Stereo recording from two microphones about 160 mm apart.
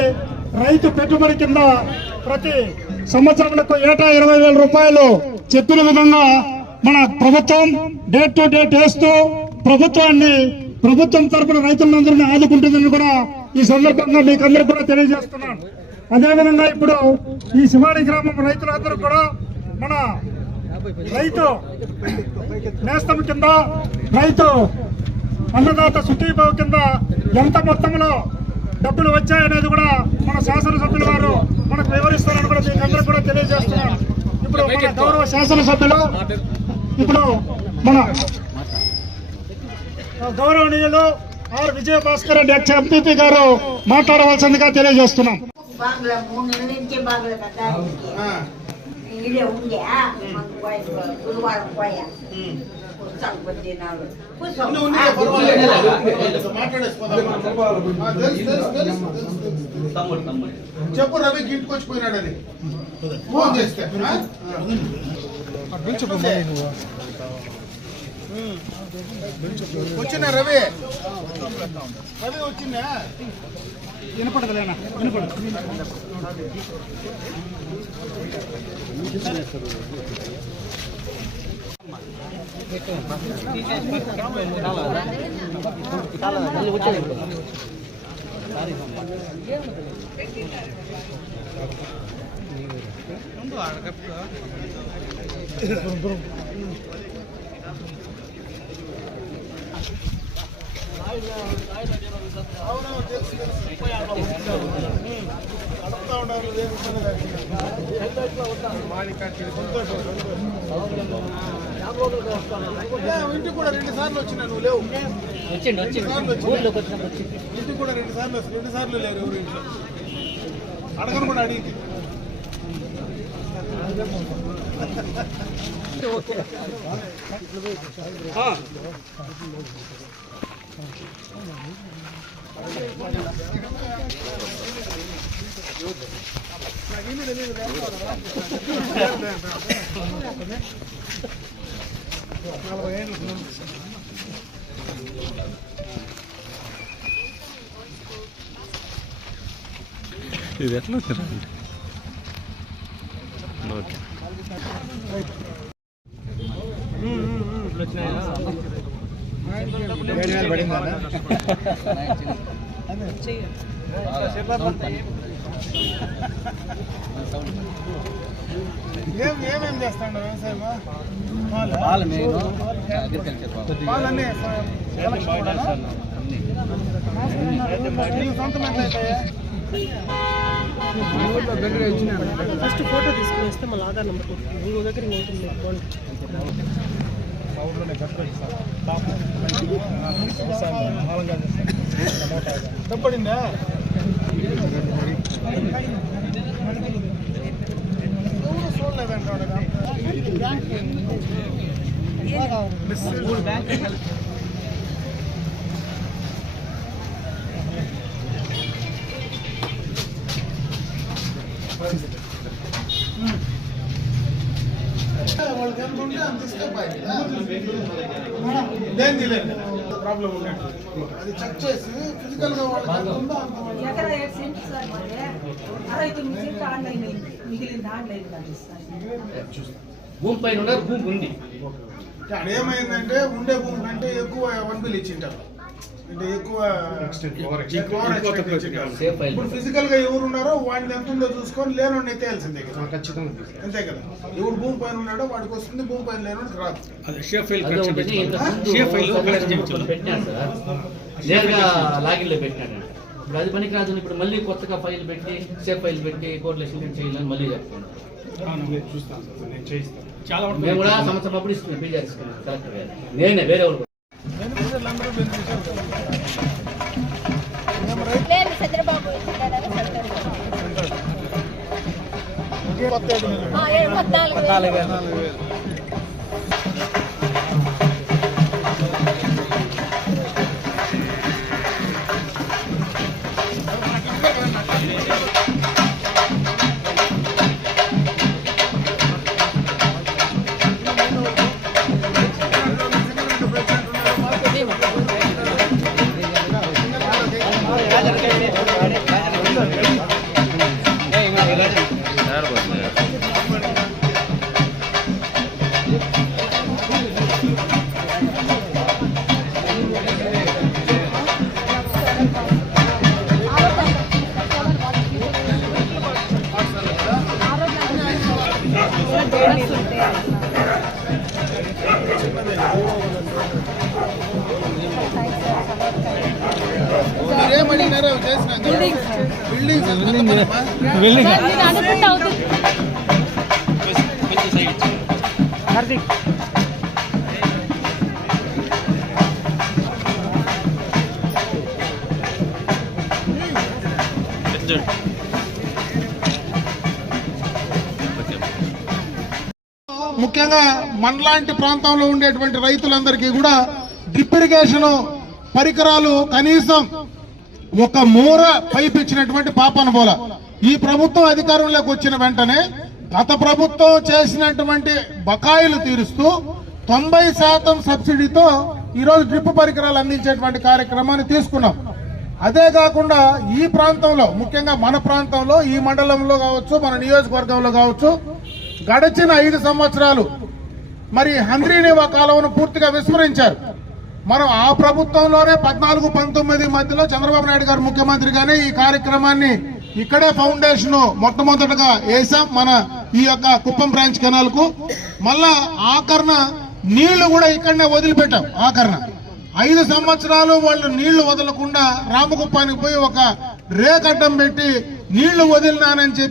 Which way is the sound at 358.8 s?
50° right (ahead or behind).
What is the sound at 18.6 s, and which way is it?
Speech, 5° right (ahead or behind).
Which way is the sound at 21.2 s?
10° right (ahead or behind).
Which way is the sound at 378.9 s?
15° right (ahead or behind).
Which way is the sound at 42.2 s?
35° right (ahead or behind).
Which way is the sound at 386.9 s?
50° right (ahead or behind).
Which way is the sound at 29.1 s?
10° right (ahead or behind).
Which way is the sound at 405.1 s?
60° right (ahead or behind).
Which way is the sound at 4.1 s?
70° right (ahead or behind).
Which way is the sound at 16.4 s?
15° right (ahead or behind).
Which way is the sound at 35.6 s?
45° right (ahead or behind).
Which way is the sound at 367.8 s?
15° right (ahead or behind).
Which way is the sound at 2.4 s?
25° right (ahead or behind).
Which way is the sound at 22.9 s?
5° right (ahead or behind).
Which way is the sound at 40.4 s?
15° right (ahead or behind).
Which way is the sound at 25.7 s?
5° right (ahead or behind).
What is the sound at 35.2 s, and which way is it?
A man's voice, 25° right (ahead or behind).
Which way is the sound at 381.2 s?
10° right (ahead or behind).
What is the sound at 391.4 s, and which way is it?
A man's voice, 55° right (ahead or behind).